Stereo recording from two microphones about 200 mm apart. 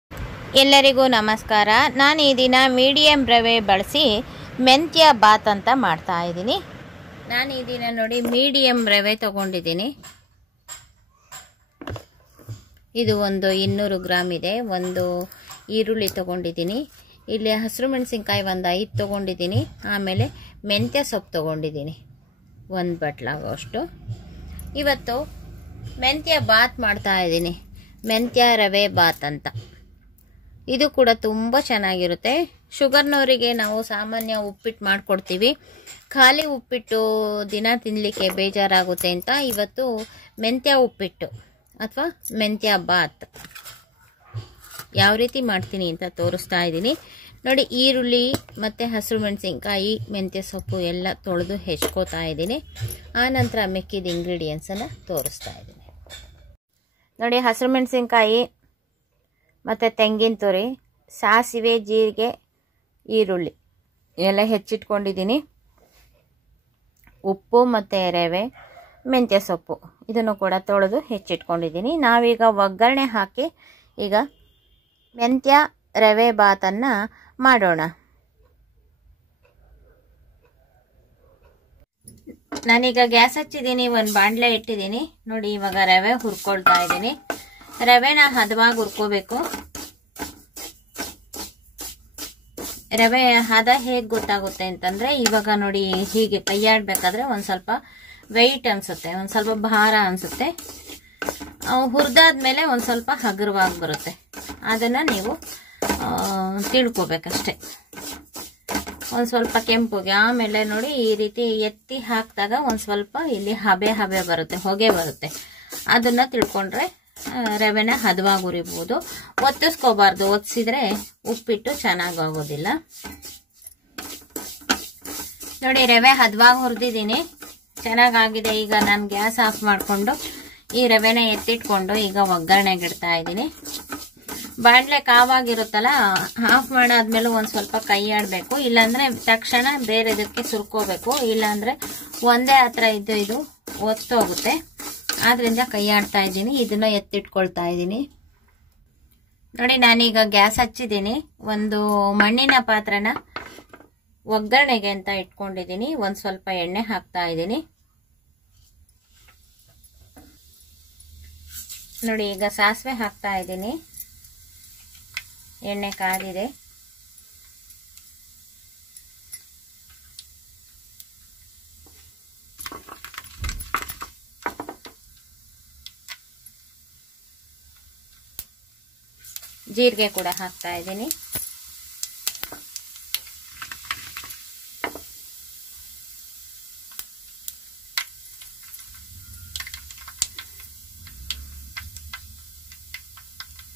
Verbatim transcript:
ಎಲ್ಲರಿಗೂ ನಮಸ್ಕಾರ. ನಾನು ಈ ದಿನ ಮೀಡಿಯಮ್ ರವೆ ಬಳಸಿ ಮೆಂತ್ಯ ಬಾತ್ ಅಂತ ಮಾಡ್ತಾ ಇದ್ದೀನಿ. ನಾನು ಈ ದಿನ ನೋಡಿ ಮೀಡಿಯಮ್ ರವೆ ತಗೊಂಡಿದ್ದೀನಿ. ಇದು ಒಂದು ಇನ್ನೂರು ಗ್ರಾಮ್ ಇದೆ. ಒಂದು ಈರುಳ್ಳಿ ತಗೊಂಡಿದ್ದೀನಿ. ಇಲ್ಲಿ ಹಸಿರು ಮೆಣಸಿನ್ಕಾಯಿ ಒಂದು ಐದು ತಗೊಂಡಿದ್ದೀನಿ. ಆಮೇಲೆ ಮೆಂತ್ಯ ಸೊಪ್ಪು ತಗೊಂಡಿದ್ದೀನಿ ಒಂದು ಬಟ್ಲಾಗೋಷ್ಟು. ಇವತ್ತು ಮೆಂತ್ಯ ಬಾತ್ ಮಾಡ್ತಾ ಇದ್ದೀನಿ, ಮೆಂತ್ಯ ರವೆ ಬಾತ್ ಅಂತ. ಇದು ಕೂಡ ತುಂಬ ಚೆನ್ನಾಗಿರುತ್ತೆ. ಶುಗರ್ನವರಿಗೆ ನಾವು ಸಾಮಾನ್ಯ ಉಪ್ಪಿಟ್ಟು ಮಾಡಿಕೊಡ್ತೀವಿ. ಖಾಲಿ ಉಪ್ಪಿಟ್ಟು ದಿನ ತಿನ್ನಲಿಕ್ಕೆ ಬೇಜಾರಾಗುತ್ತೆ ಅಂತ ಇವತ್ತು ಮೆಂತ್ಯ ಉಪ್ಪಿಟ್ಟು ಅಥವಾ ಮೆಂತ್ಯ ಬಾತ್ ಯಾವ ರೀತಿ ಮಾಡ್ತೀನಿ ಅಂತ ತೋರಿಸ್ತಾ ಇದ್ದೀನಿ ನೋಡಿ. ಈರುಳ್ಳಿ ಮತ್ತು ಹಸಿರು ಮೆಣಸಿನ್ಕಾಯಿ, ಮೆಂತ್ಯ ಸೊಪ್ಪು ಎಲ್ಲ ತೊಳೆದು ಹೆಚ್ಕೋತಾ ಇದ್ದೀನಿ. ಆನಂತರ ಮೆಕ್ಕಿದ ಇಂಗ್ರೀಡಿಯೆಂಟ್ಸನ್ನು ತೋರಿಸ್ತಾ ಇದ್ದೀನಿ ನೋಡಿ. ಹಸಿರು ಮೆಣಸಿನ್ಕಾಯಿ ಮತ್ತು ತೆಂಗಿನ ತುರಿ, ಸಾಸಿವೆ, ಜೀರಿಗೆ, ಈರುಳ್ಳಿ ಎಲ್ಲ ಹೆಚ್ಚಿಟ್ಕೊಂಡಿದ್ದೀನಿ. ಉಪ್ಪು ಮತ್ತು ರವೆ, ಮೆಂತ್ಯ ಸೊಪ್ಪು ಇದನ್ನು ಕೂಡ ತೊಳೆದು ಹೆಚ್ಚಿಟ್ಕೊಂಡಿದ್ದೀನಿ. ನಾವೀಗ ಒಗ್ಗರಣೆ ಹಾಕಿ ಈಗ ಮೆಂತ್ಯ ರವೆ ಬಾತನ್ನು ಮಾಡೋಣ. ನಾನೀಗ ಗ್ಯಾಸ್ ಹಚ್ಚಿದ್ದೀನಿ, ಒಂದು ಬಾಣಲೆ ಇಟ್ಟಿದ್ದೀನಿ ನೋಡಿ. ಇವಾಗ ರವೆ ಹುರ್ಕೊಳ್ತಾ ಇದ್ದೀನಿ. ರವೆನ ಹದವಾಗಿ ಹುರ್ಕೋಬೇಕು. ರವೆ ಹದ ಹೇಗೆ ಗೊತ್ತಾಗುತ್ತೆ ಅಂತಂದ್ರೆ ಇವಾಗ ನೋಡಿ ಹೀಗೆ ಕೈಯಾಡಬೇಕಾದ್ರೆ ಒಂದು ಸ್ವಲ್ಪ ವೆಯ್ಟ್ ಅನ್ಸುತ್ತೆ, ಒಂದು ಸ್ವಲ್ಪ ಭಾರ ಅನ್ಸುತ್ತೆ. ಹುರಿದಾದ್ಮೇಲೆ ಒಂದು ಸ್ವಲ್ಪ ಹಗುರವಾಗಿ ಬರುತ್ತೆ. ಅದನ್ನ ನೀವು ತಿಳ್ಕೊಬೇಕಷ್ಟೆ. ಒಂದು ಸ್ವಲ್ಪ ಕೆಂಪುಗೆ ಆಮೇಲೆ ನೋಡಿ ಈ ರೀತಿ ಎತ್ತಿ ಹಾಕಿದಾಗ ಒಂದು ಸ್ವಲ್ಪ ಇಲ್ಲಿ ಹಬೆ ಹಬೆ ಬರುತ್ತೆ, ಹೊಗೆ ಬರುತ್ತೆ. ಅದನ್ನ ತಿಳ್ಕೊಂಡ್ರೆ ರವೆನ ಹದವಾಗಿ ಹುರಿಬಹುದು. ಒತ್ತಿಸ್ಕೋಬಾರ್ದು, ಒತ್ತಿಸಿದ್ರೆ ಉಪ್ಪಿಟ್ಟು ಚೆನ್ನಾಗಾಗೋದಿಲ್ಲ ನೋಡಿ. ರವೆ ಹದವಾಗಿ ಹುರಿದಿದ್ದೀನಿ, ಚೆನ್ನಾಗಾಗಿದೆ. ಈಗ ನಾನು ಗ್ಯಾಸ್ ಆಫ್ ಮಾಡಿಕೊಂಡು ಈ ರವೆನ ಎತ್ತಿಟ್ಕೊಂಡು ಈಗ ಒಗ್ಗರಣೆಗೆ ಇಡ್ತಾ ಇದ್ದೀನಿ. ಬಾಣಲೆ ಕಾವಾಗಿರುತ್ತಲ್ಲ, ಆಫ್ ಮಾಡಾದ್ಮೇಲೆ ಒಂದು ಸ್ವಲ್ಪ ಕೈ ಆಡಬೇಕು, ಇಲ್ಲಾಂದ್ರೆ ತಕ್ಷಣ ಬೇರೆದಕ್ಕೆ ಸುರ್ಕೋಬೇಕು. ಇಲ್ಲಾಂದ್ರೆ ಒಂದೇ ಹತ್ರ ಇದ್ದು ಇದು ಒತ್ತೋಗುತ್ತೆ. ಆದ್ರಿಂದ ಕೈ ಆಡ್ತಾ ಇದ್ದೀನಿ. ಇದನ್ನ ಎತ್ತಿಟ್ಕೊಳ್ತಾ ಇದ್ದೀನಿ ನೋಡಿ. ನಾನೀಗ ಗ್ಯಾಸ್ ಹಚ್ಚಿದ್ದೀನಿ. ಒಂದು ಮಣ್ಣಿನ ಪಾತ್ರನ ಒಗ್ಗರಣೆಗೆ ಅಂತ ಇಟ್ಕೊಂಡಿದ್ದೀನಿ. ಒಂದು ಸ್ವಲ್ಪ ಎಣ್ಣೆ ಹಾಕ್ತಾ ಇದ್ದೀನಿ ನೋಡಿ. ಈಗ ಸಾಸಿವೆ ಹಾಕ್ತಾ ಇದ್ದೀನಿ. ಎಣ್ಣೆ ಕಾದಿದೆ. ಜೀರಿಗೆ ಕೂಡ ಹಾಕ್ತಾ ಇದ್ದೀನಿ.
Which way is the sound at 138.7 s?
60° left (ahead or behind).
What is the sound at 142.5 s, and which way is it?
Speech, 55° left (ahead or behind).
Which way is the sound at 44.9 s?
45° left (ahead or behind).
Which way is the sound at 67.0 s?
10° right (ahead or behind).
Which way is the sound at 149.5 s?
55° left (ahead or behind).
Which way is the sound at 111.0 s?
55° left (ahead or behind).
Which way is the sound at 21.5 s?
40° left (ahead or behind).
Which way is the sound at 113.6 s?
60° left (ahead or behind).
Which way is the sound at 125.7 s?
55° left (ahead or behind).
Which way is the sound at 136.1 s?
50° left (ahead or behind).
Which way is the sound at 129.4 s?
55° left (ahead or behind).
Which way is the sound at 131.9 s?
60° left (ahead or behind).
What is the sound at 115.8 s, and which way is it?
Speech, 50° left (ahead or behind).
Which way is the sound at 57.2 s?
10° right (ahead or behind).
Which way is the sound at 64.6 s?
15° right (ahead or behind).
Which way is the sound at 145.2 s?
50° left (ahead or behind).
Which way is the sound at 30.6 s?
40° left (ahead or behind).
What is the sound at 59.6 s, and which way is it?
A woman's voice, 10° right (ahead or behind).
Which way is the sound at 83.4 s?
55° left (ahead or behind).